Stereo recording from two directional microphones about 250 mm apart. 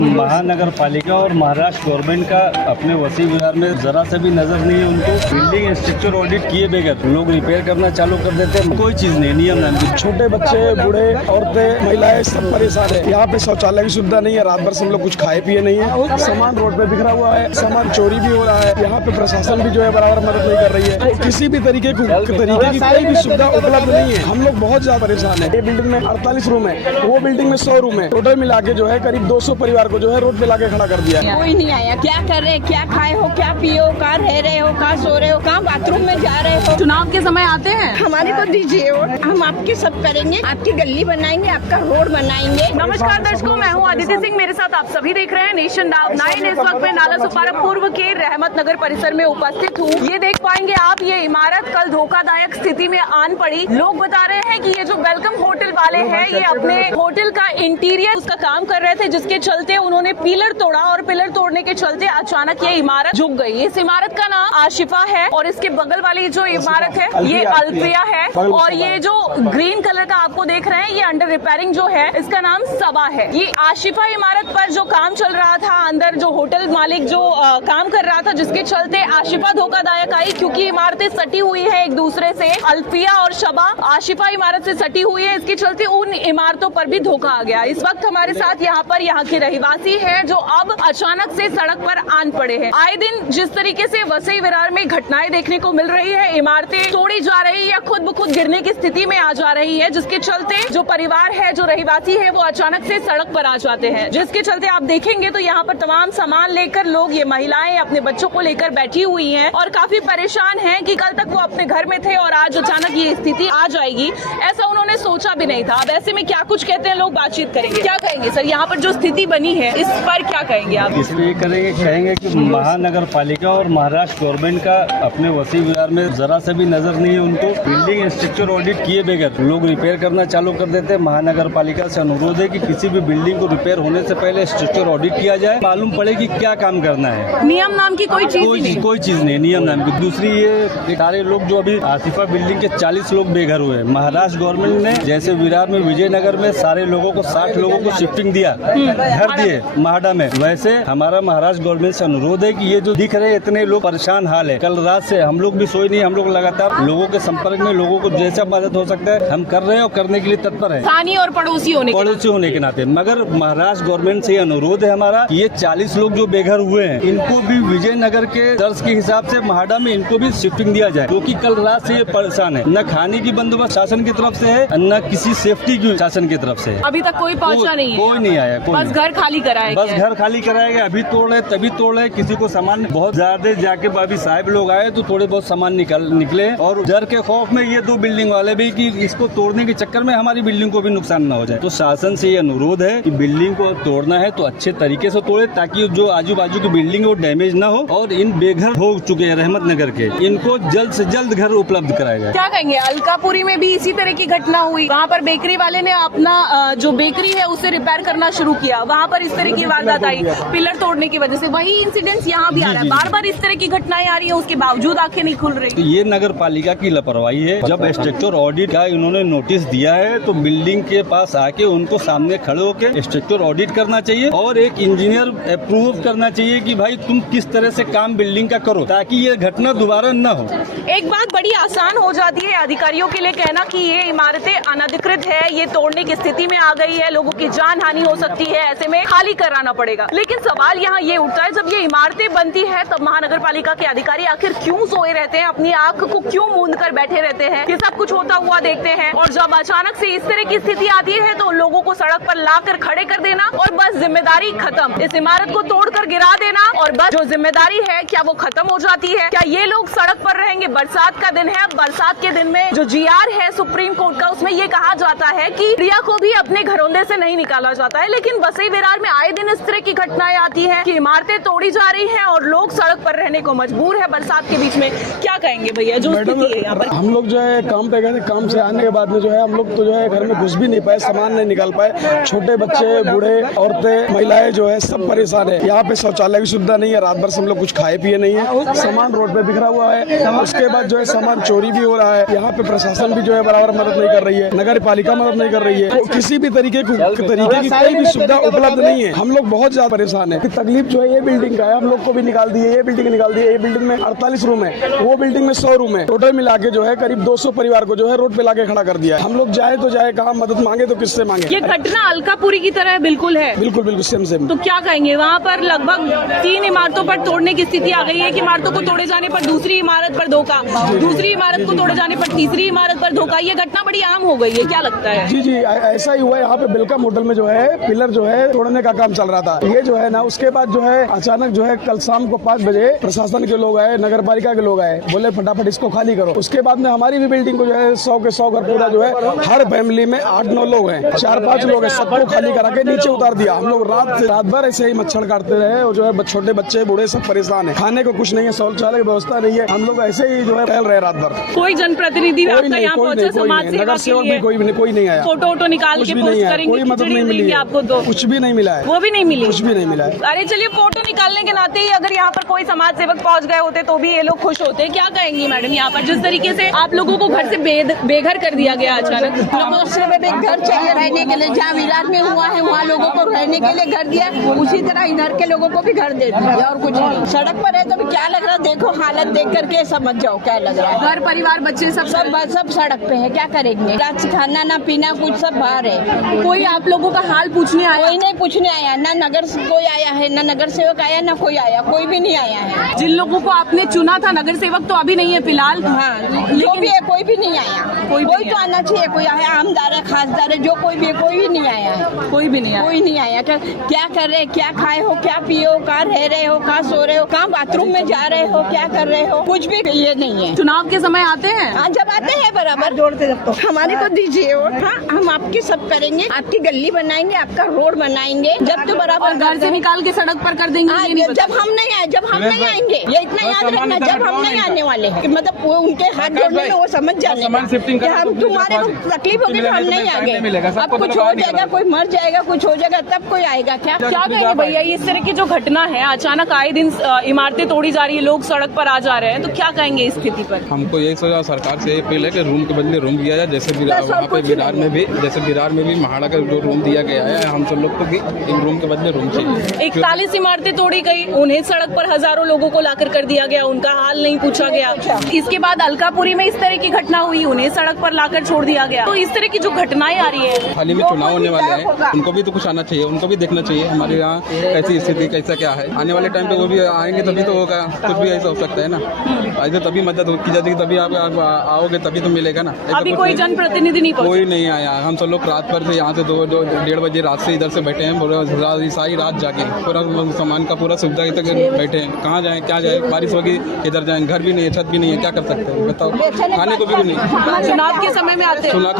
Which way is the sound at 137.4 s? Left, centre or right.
Centre.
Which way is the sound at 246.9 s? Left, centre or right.
Left.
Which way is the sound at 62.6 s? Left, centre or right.
Left.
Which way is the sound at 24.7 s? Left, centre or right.
Left.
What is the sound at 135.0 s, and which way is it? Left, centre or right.
A man's voice, left.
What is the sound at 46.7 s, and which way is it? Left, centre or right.
A woman's voice, left.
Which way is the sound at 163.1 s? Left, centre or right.
Left.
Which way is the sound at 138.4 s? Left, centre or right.
Left.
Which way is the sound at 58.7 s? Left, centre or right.
Left.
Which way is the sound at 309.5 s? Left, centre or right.
Left.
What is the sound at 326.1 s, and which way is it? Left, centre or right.
A man's voice, left.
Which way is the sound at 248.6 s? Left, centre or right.
Left.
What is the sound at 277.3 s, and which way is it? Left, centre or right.
A woman's voice, left.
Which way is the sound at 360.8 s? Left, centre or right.
Left.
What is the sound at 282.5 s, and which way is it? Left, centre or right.
A man's voice, left.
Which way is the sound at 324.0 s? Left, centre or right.
Left.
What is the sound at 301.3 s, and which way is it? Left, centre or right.
A man's voice, left.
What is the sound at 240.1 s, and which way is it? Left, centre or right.
A woman's voice, left.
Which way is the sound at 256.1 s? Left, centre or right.
Left.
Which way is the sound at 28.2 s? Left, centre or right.
Left.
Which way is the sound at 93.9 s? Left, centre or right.
Left.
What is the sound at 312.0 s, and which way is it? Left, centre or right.
Speech, centre.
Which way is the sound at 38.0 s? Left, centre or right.
Left.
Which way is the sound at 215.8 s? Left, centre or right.
Left.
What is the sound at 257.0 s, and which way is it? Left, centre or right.
A woman's voice, left.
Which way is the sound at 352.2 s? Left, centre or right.
Centre.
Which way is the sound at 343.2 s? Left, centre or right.
Left.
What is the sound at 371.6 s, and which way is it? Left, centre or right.
A woman's voice, left.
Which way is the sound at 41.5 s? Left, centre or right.
Left.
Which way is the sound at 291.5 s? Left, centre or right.
Left.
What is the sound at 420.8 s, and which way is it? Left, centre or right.
A woman's voice, left.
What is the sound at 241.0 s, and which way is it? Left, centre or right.
A woman's voice, left.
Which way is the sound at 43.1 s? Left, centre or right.
Left.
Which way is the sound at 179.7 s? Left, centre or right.
Left.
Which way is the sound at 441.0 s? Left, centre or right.
Left.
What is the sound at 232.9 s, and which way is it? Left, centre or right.
A woman's voice, left.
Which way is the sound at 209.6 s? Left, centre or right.
Centre.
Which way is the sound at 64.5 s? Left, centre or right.
Left.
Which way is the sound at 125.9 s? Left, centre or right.
Left.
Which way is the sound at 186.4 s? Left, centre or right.
Left.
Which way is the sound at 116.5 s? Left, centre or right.
Left.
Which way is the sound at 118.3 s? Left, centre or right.
Centre.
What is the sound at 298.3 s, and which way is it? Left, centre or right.
A man's voice, left.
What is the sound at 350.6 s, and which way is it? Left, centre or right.
Speech, left.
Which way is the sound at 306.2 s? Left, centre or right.
Left.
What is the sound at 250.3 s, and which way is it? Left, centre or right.
A woman's voice, left.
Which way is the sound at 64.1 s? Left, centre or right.
Left.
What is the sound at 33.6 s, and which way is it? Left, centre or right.
Speech, left.